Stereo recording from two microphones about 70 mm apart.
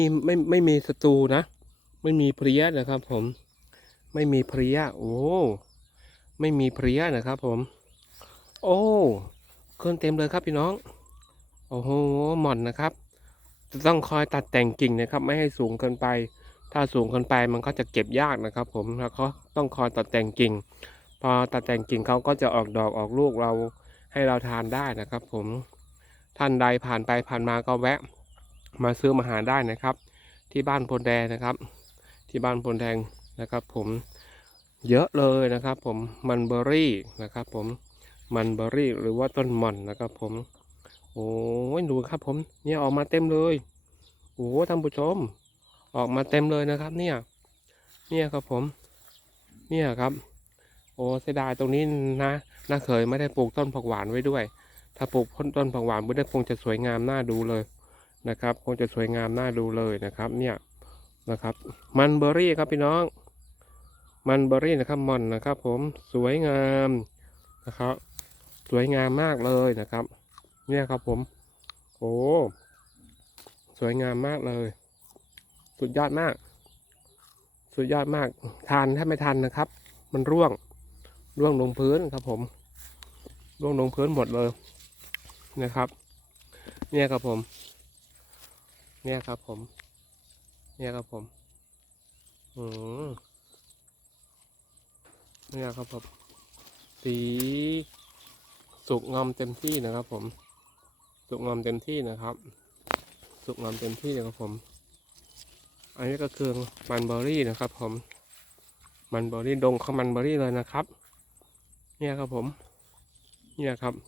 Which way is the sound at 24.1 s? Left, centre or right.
Left.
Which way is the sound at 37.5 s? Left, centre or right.
Centre.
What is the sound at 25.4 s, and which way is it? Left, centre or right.
Speech, left.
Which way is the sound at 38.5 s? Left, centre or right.
Centre.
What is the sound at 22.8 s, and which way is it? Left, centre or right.
Speech, left.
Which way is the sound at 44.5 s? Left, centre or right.
Left.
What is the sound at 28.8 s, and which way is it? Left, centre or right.
Speech, centre.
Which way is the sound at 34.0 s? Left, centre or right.
Centre.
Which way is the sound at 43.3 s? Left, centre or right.
Centre.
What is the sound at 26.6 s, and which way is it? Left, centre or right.
Speech, centre.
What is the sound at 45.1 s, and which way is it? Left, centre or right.
Speech, left.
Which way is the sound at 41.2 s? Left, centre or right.
Left.